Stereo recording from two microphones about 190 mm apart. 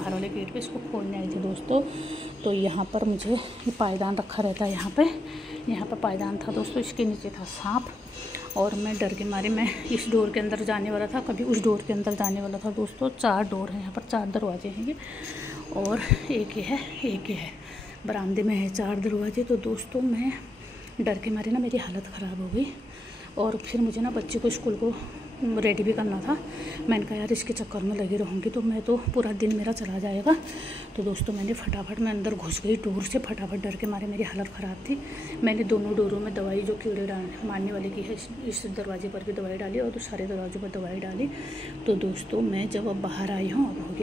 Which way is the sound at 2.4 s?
30° right (ahead or behind).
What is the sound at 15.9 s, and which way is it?
Speech, centre (ahead or behind).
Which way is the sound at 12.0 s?
5° right (ahead or behind).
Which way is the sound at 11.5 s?
15° right (ahead or behind).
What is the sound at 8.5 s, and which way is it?
Speech, 15° right (ahead or behind).